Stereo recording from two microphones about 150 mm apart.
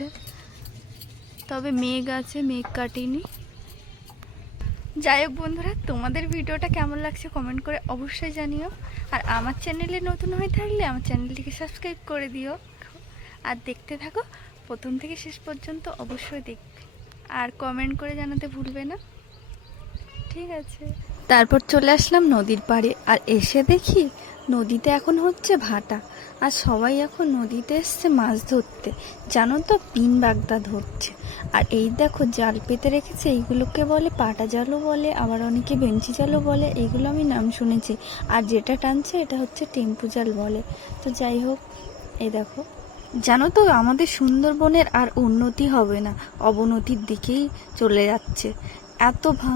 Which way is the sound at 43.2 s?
60° left (ahead or behind).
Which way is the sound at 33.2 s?
50° left (ahead or behind).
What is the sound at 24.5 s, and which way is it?
Speech, 55° left (ahead or behind).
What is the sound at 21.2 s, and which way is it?
Speech, 90° left.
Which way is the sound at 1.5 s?
Centre (ahead or behind).